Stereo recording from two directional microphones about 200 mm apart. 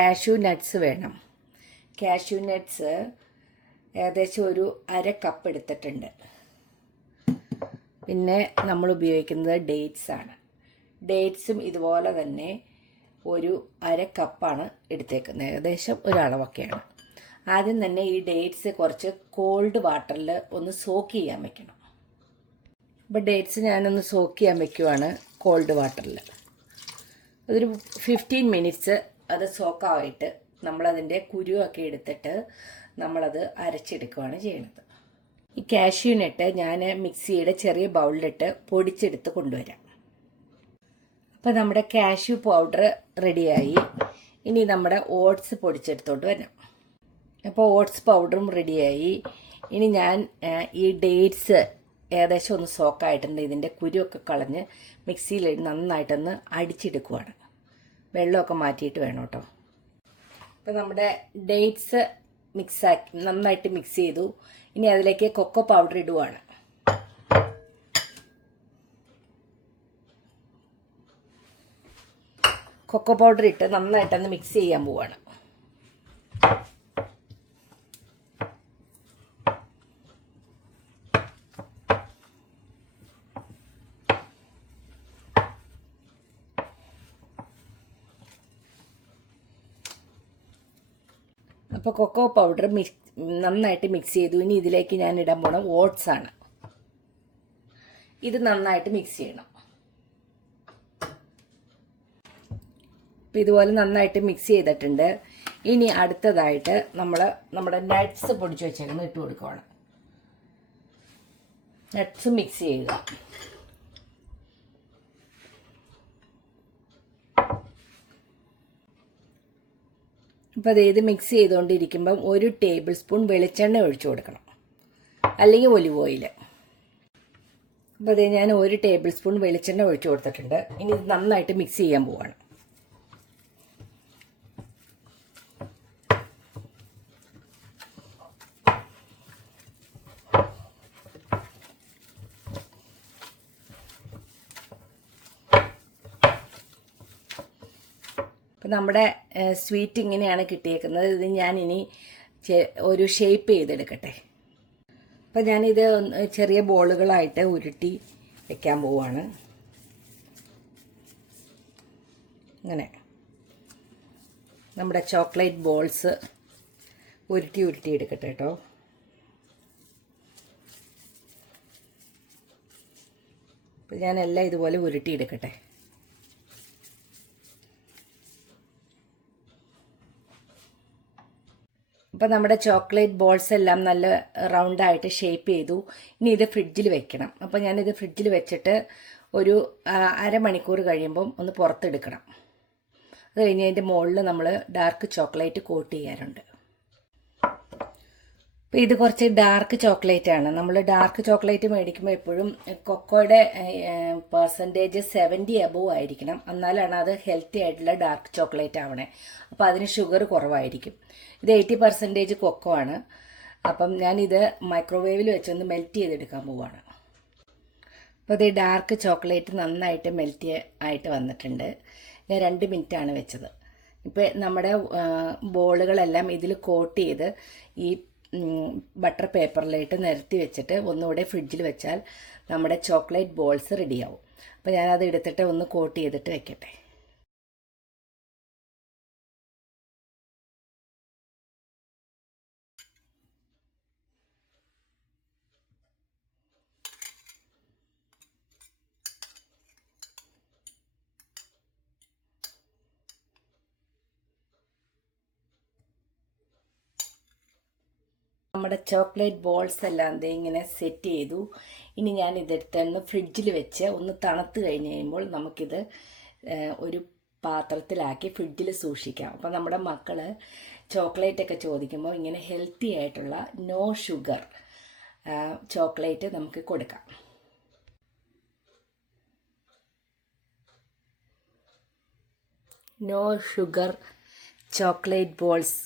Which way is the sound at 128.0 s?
50° right (ahead or behind).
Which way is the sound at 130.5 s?
30° right (ahead or behind).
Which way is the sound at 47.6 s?
40° right (ahead or behind).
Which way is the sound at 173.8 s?
40° right (ahead or behind).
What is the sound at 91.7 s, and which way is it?
Speech, 50° right (ahead or behind).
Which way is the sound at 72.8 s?
45° right (ahead or behind).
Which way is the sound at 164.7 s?
50° right (ahead or behind).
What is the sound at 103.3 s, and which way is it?
A woman's voice, 50° right (ahead or behind).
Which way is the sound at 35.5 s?
35° right (ahead or behind).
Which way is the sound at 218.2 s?
45° right (ahead or behind).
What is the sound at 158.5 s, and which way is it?
Speech, 50° right (ahead or behind).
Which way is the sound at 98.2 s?
55° right (ahead or behind).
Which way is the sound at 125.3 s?
45° right (ahead or behind).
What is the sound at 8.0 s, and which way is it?
A woman's voice, 50° right (ahead or behind).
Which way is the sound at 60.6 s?
50° right (ahead or behind).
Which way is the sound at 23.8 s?
50° right (ahead or behind).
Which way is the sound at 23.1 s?
45° right (ahead or behind).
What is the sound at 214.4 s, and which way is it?
Speech, 45° right (ahead or behind).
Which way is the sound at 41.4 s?
35° right (ahead or behind).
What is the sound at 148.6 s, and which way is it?
Speech, 50° right (ahead or behind).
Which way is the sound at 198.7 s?
45° right (ahead or behind).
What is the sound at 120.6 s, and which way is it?
Speech, 50° right (ahead or behind).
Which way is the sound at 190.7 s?
45° right (ahead or behind).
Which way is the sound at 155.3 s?
50° right (ahead or behind).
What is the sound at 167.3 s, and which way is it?
Speech, 50° right (ahead or behind).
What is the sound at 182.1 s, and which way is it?
Speech, 55° right (ahead or behind).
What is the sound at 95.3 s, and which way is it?
A woman's voice, 45° right (ahead or behind).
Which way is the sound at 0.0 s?
45° right (ahead or behind).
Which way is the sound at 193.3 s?
45° right (ahead or behind).